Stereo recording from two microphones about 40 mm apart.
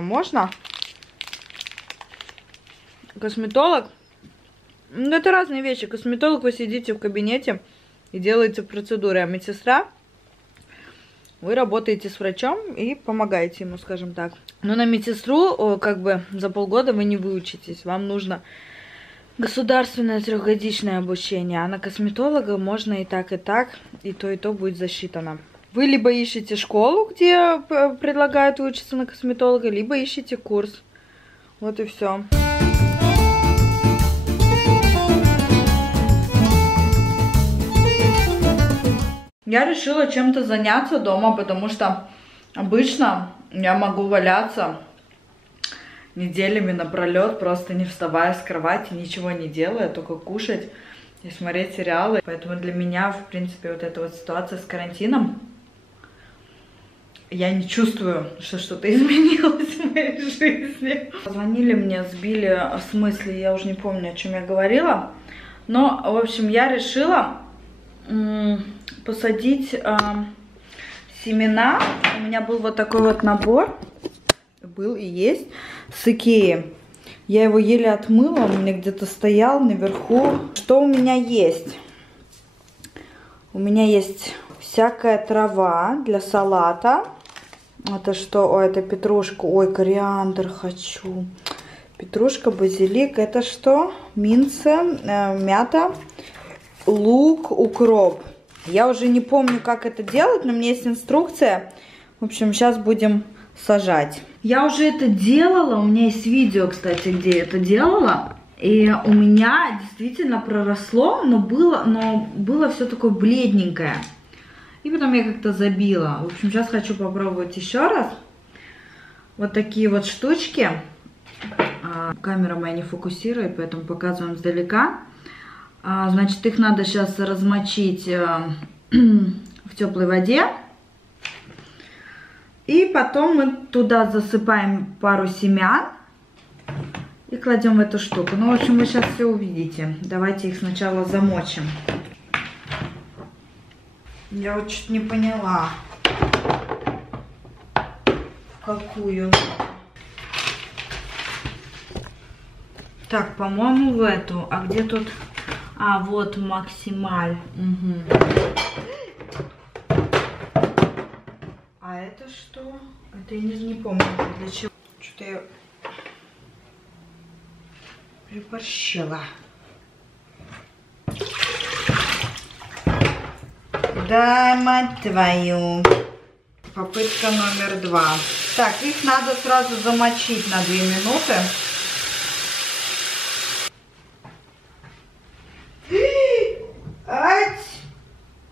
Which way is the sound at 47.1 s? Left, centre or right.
Centre.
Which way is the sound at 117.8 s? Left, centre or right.
Centre.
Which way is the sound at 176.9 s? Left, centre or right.
Centre.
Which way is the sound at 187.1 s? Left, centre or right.
Centre.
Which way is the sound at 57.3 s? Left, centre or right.
Centre.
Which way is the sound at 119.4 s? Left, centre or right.
Centre.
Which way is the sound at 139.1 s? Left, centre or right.
Centre.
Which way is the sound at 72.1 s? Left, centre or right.
Centre.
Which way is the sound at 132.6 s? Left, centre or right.
Centre.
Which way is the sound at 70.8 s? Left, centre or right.
Centre.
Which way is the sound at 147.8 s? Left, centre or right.
Centre.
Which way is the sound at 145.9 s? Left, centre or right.
Centre.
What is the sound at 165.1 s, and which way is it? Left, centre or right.
Dishes, centre.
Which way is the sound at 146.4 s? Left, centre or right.
Centre.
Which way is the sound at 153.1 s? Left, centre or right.
Centre.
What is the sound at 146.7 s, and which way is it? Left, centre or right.
Thunk, centre.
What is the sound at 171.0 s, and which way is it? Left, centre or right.
Toilet flush, centre.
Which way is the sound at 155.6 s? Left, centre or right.
Centre.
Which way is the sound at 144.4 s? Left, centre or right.
Centre.